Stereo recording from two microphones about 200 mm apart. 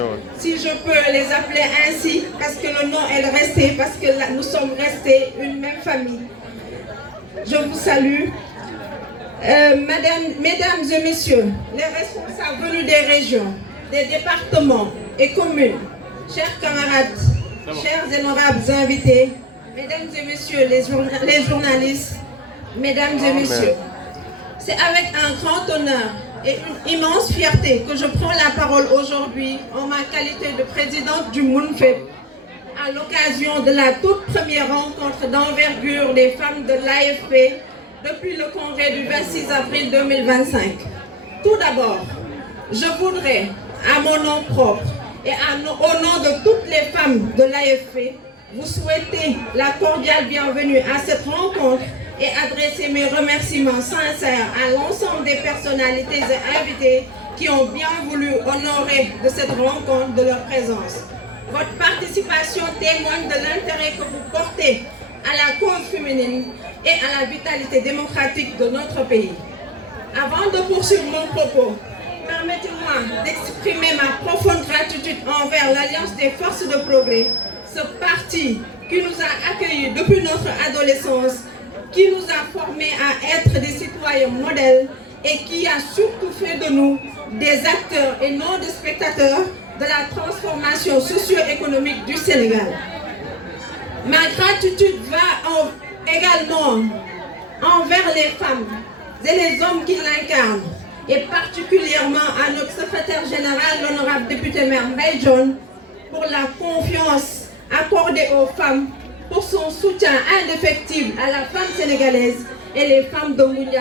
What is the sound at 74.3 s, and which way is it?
Speech, 55° right (ahead or behind).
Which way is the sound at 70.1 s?
55° right (ahead or behind).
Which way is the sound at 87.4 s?
55° right (ahead or behind).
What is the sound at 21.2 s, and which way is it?
A woman's voice, 55° right (ahead or behind).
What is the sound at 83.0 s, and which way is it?
Speech, 55° right (ahead or behind).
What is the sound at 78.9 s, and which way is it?
Speech, 55° right (ahead or behind).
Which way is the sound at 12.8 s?
55° right (ahead or behind).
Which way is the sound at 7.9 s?
55° right (ahead or behind).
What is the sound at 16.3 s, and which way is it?
A woman's voice, 55° right (ahead or behind).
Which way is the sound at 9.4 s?
55° right (ahead or behind).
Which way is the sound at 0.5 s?
55° right (ahead or behind).